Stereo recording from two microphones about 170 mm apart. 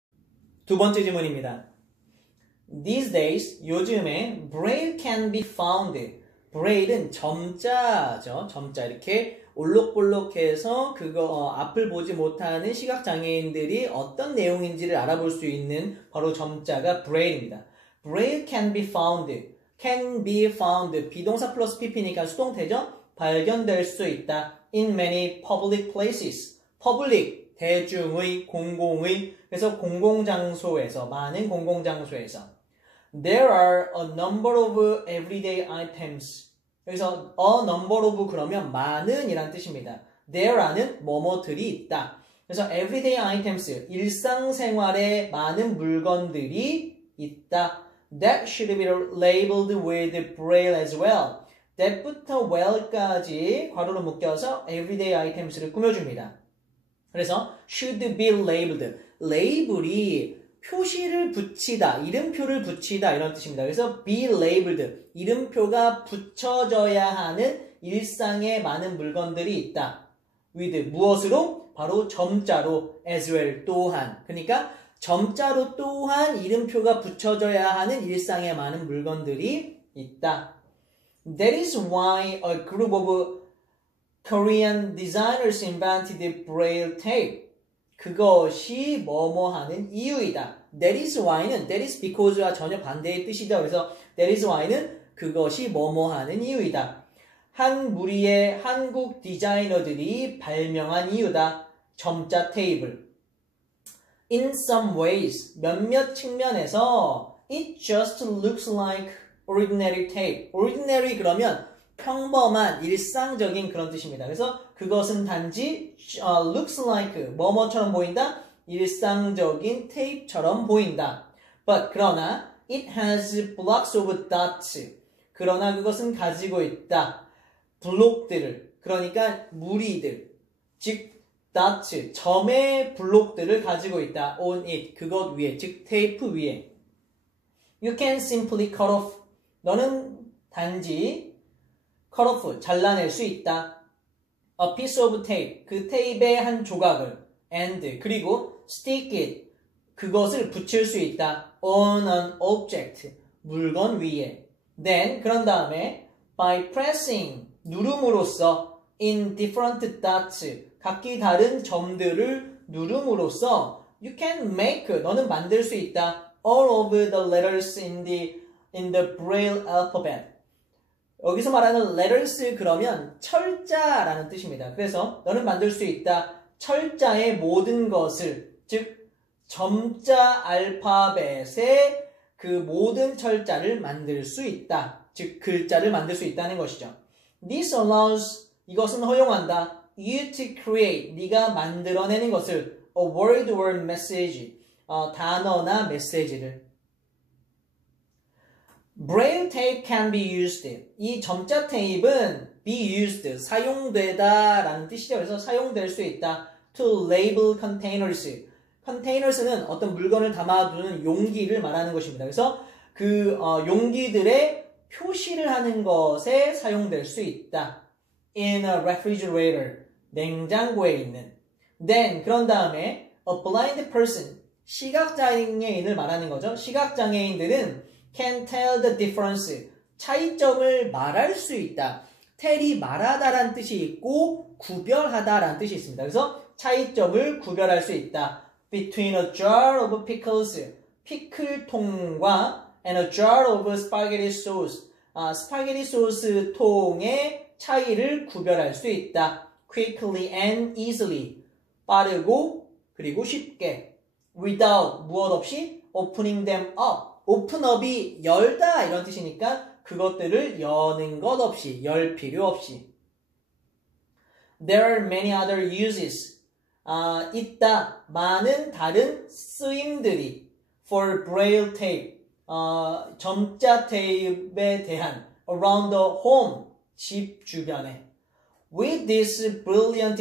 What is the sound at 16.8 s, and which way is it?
Speech, 10° right (ahead or behind).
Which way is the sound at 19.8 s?
15° right (ahead or behind).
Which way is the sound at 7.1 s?
15° right (ahead or behind).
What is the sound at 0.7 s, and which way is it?
Speech, 15° right (ahead or behind).